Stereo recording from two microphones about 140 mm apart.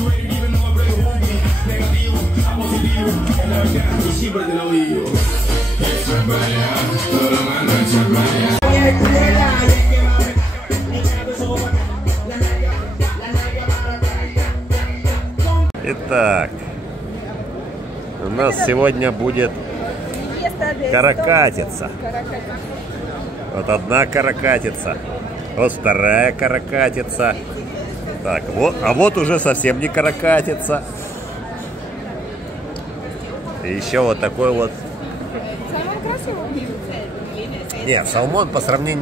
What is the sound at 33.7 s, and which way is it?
Speech, 5° right (ahead or behind).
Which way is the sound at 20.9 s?
25° right (ahead or behind).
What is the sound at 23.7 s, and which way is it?
Speech, 20° right (ahead or behind).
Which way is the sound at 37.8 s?
35° right (ahead or behind).